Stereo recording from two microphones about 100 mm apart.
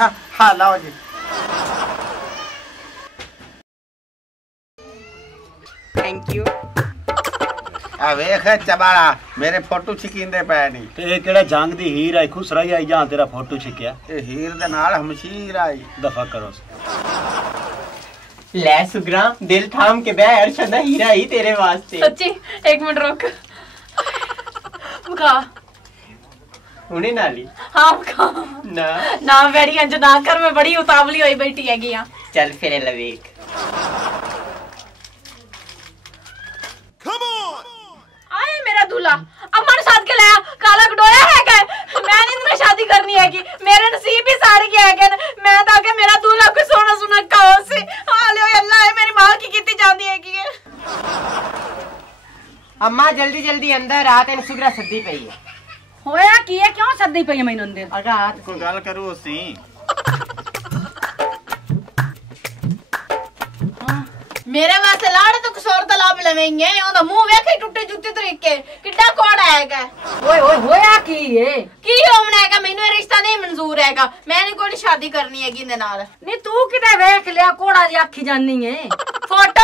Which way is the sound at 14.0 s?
10° left (ahead or behind).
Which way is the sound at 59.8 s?
Centre (ahead or behind).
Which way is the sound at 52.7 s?
20° left (ahead or behind).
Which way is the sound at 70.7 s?
5° right (ahead or behind).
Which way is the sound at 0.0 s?
5° left (ahead or behind).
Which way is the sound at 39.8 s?
Centre (ahead or behind).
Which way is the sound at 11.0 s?
5° right (ahead or behind).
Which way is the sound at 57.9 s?
20° left (ahead or behind).